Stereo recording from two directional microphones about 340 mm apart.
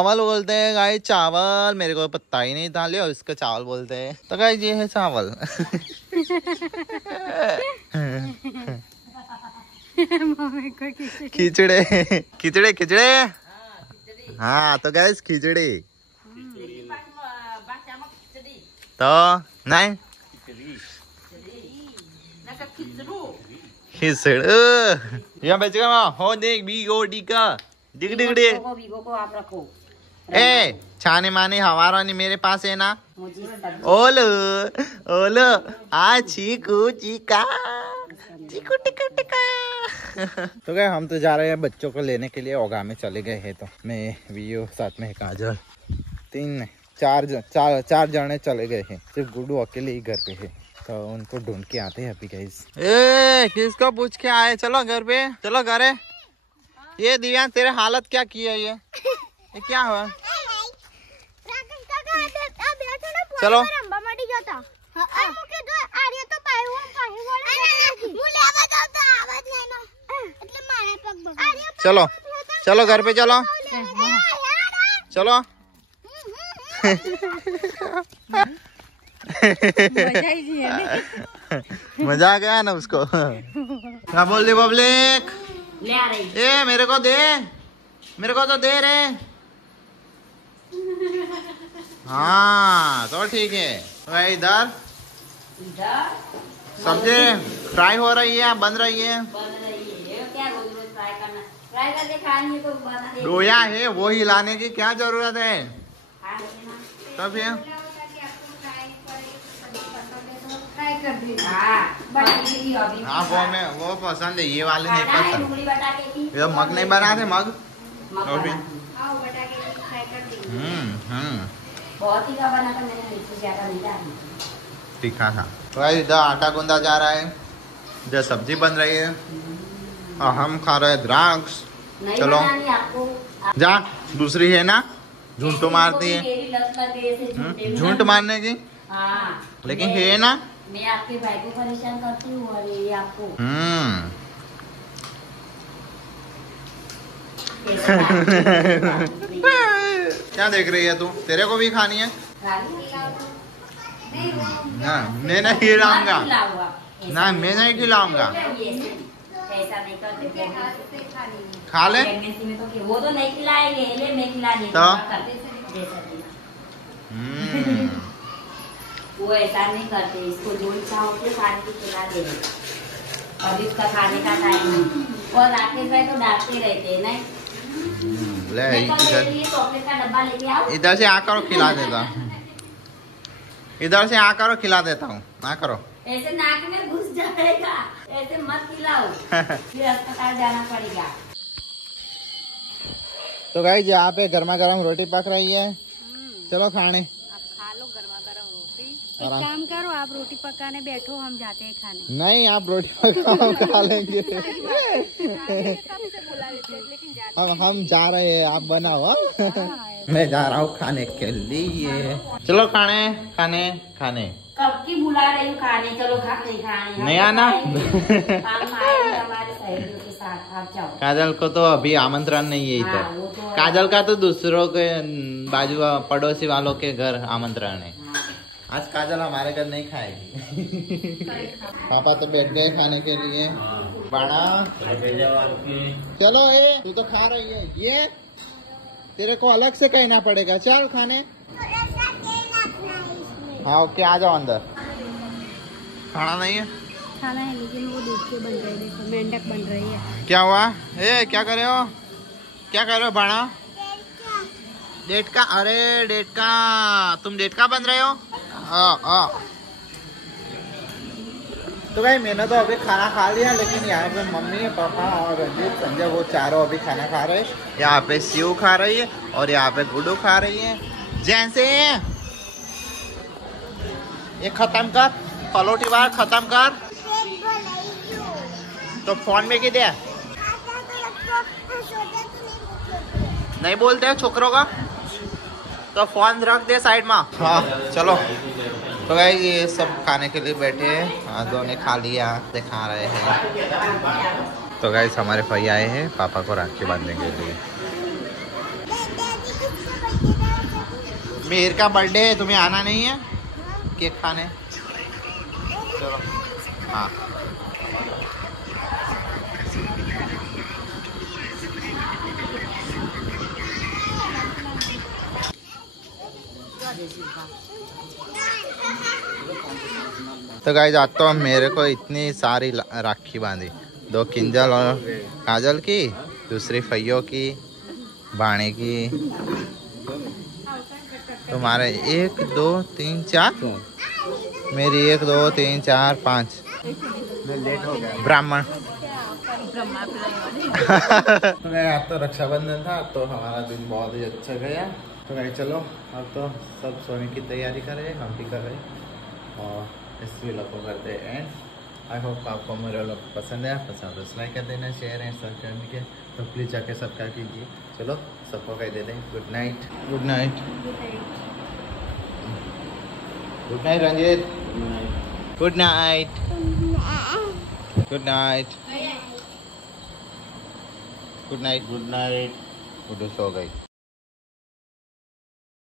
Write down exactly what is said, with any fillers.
चावल बोलते हैं गाइस, चावल। मेरे को पता ही नहीं था, ले इसका चावल बोलते हैं। तो गाइस ये है चावल। खिचड़े खिचड़े खिचड़े हाँ तो गाइस खिचड़ी तो नहीं खिचड़ी यहाँ बेच गया हो देख बी ओ डी का दिख दिख दे को आप रखो। ए छाने माने हवारा नहीं मेरे पास है ना। ओलो ओलो आ चीकू चीका चीकू टिका टिका। तो गए हम तो जा रहे हैं बच्चों को लेने के लिए। ओगा में चले गए हैं तो मैं वीओ साथ में काजल तीन चार चार चार जने चले गए हैं। सिर्फ गुड्डू अकेले ही घर पे है तो उनको ढूंढ के आते हैं अभी गाइस। ए किसको पूछ के आए? चलो घर पे चलो घर है। ये दिव्यांश तेरे हालत क्या की है? ये ये क्या हुआ? चलो चलो चलो घर पे चलो चलो। मजा आ गया ना उसको। क्या बोल रही पब्लिक? ले आ रही। ए मेरे को दे, मेरे को तो दे रे। हाँ तो ठीक है। भाई इधर सब्जी फ्राई हो रही है, बन रही है। फ्राई करके खाएंगे तो बना देंगे। रोया है वो ही लाने की क्या जरूरत है? तो फिर हाँ वो में वो पसंद है, ये वाले नहीं पसंद। ये मग नहीं बनाते मग और फिर हम्म हम्म बहुत ही का बना था मैंने, ज्यादा नहीं डाली, तीखा था। तो इधर आटा गूंदा जा रहा है, इधर सब्जी बन रही है और हम खा रहे हैं द्राक्ष। चलो जा दूसरी है ना, झूठ तो मारती है, झूठ मारने की। लेकिन है ना, मैं आपके भाई को परेशान करती हूँ और ये आपको। हम्म क्या देख रही है तू? तेरे को भी खानी है? ना मैं नहीं खिलाऊंगा, ना मैं नहीं खिलाऊंगा। खा ले वो तो नहीं खिलाएंगे, मैं खिला दूंगा। वो ऐसा नहीं करते, इसको जो इच्छा होती है खाने की खिला दे। अब इसका खाने का टाइम नहीं। और राकेश भाई तो डांटते रहते हैं नहीं। ले चॉकलेट का डब्बा लेके आओ, इधर से आकर खिला देता, इधर से आकर खिला देता हूँ। ना करो ऐसे, नाक में घुस जाएगा, ऐसे मत खिलाओ, फिर अस्पताल जाना पड़ेगा। तो गाइस यहाँ पे गर्मा गर्म रोटी पक रही है। चलो खाने। आप खा लो गर्मा गर्म रोटी। एक काम करो, आप रोटी पकाने बैठो, हम जाते हैं खाने। नहीं, आप रोटी पकाओ, खा लेंगे। हम हम जा रहे हैं, आप बनाओ। मैं जा रहा हूँ खाने के लिए। चलो खाने खाने खाने। कब की बुला रही हूँ खाने, चलो खाने खाने। नहीं आना। हमारे सहेलियों के साथ आप जाओ। काजल को तो अभी आमंत्रण नहीं है इधर। हाँ, तो काजल का तो दूसरों के बाजू पड़ोसी वालों के घर आमंत्रण है। हाँ। आज काजल हमारे घर नहीं खाएगी। पापा तो बैठ गए खाने के लिए। बड़ा चलो, ये तू तो खा रही है, ये तेरे को अलग से कहना पड़ेगा। चल खाने। हाँ ओके, आ जाओ अंदर। खाना नहीं है? खाना है, लेकिन वो दूध के बन रही है। देखो मेंढक बन रही है। क्या हुआ? ए क्या कर रहे हो? क्या कर रहे हो बाणा? डेट का। अरे डेट का, तुम डेट का बन रहे हो? आ, आ। तो भाई मैंने तो अभी खाना खा लिया, लेकिन यहाँ पे मम्मी पापा और रंजीत संजय वो चारों अभी खाना खा रहे हैं। यहाँ पे शिव खा रही है और यहाँ पे गुड्डू खा रही है। जैसे ये खत्म कर, पलोटी बार खत्म कर। तो फोन में की दे नहीं बोलते हैं छोकरों का, तो फोन रख दे साइड में। हाँ चलो। तो भाई ये सब खाने के लिए बैठे हैं। आधों ने खा लिया, खा रहे हैं। तो गाइस हमारे भाई आए हैं पापा को राखी बांधने के लिए। मेहर का बर्थडे है, तुम्हें आना नहीं है केक खाने? चलो। हाँ तो गाइस आज तो मेरे को इतनी सारी राखी बांधी, दो किंजल और काजल की, दूसरी फैयो की, बाणे की। तुम्हारे एक दो तीन चार, मेरी एक दो तीन चार पाँच। लेट हो गया ब्राह्मण। आज तो रक्षाबंधन था, तो हमारा दिन बहुत ही अच्छा गया। तो भाई चलो अब तो सब सोने की तैयारी कर रहे हैं, हम भी कर रहे हैं और इस वीडियो को करते हैं एंड। आई होप आपको मेरा व्लॉग पसंद है। पसंद तो लाइक कर देना, शेयर एंड सब्सक्राइब के तो प्लीज़ जाके सब्सक्राइब कीजिए। चलो सबको कह देते हैं good night. Good night. Good night Ranjit. Good night. Good night. Good night. Good night. Guddu सो गई।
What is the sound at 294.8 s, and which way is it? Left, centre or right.
A man's voice, centre.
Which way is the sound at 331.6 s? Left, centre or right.
Centre.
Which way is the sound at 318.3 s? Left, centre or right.
Right.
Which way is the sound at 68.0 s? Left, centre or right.
Centre.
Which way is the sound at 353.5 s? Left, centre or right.
Centre.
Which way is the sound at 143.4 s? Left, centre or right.
Centre.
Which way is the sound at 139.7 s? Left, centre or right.
Centre.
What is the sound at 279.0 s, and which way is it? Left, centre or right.
Speech, centre.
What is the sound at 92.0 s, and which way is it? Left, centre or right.
Speech, centre.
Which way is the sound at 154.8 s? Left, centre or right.
Centre.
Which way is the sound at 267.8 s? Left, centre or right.
Centre.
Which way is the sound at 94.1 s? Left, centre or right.
Centre.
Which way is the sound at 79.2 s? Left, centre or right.
Centre.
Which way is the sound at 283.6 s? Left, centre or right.
Centre.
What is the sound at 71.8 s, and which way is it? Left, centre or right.
Speech, centre.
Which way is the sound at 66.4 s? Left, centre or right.
Centre.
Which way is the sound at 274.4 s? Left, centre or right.
Centre.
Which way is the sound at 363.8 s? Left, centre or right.
Centre.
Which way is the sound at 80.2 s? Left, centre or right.
Left.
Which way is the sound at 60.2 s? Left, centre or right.
Centre.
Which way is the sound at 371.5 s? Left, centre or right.
Centre.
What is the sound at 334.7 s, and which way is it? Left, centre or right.
Speech, centre.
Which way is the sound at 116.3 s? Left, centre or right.
Centre.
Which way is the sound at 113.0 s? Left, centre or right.
Centre.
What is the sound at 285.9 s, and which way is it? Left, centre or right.
A man's voice, centre.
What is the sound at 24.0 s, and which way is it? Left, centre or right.
Speech, centre.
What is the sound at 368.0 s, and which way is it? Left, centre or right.
Speech, centre.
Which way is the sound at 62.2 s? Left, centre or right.
Centre.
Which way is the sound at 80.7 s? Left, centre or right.
Centre.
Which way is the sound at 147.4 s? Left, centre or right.
Centre.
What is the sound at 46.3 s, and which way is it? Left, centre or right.
Speech, centre.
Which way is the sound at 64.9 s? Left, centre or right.
Centre.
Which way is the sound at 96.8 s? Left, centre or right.
Centre.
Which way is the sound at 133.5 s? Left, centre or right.
Centre.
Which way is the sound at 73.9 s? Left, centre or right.
Centre.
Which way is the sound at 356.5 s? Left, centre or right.
Centre.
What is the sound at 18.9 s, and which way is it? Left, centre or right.
Speech, centre.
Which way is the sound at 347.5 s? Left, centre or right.
Centre.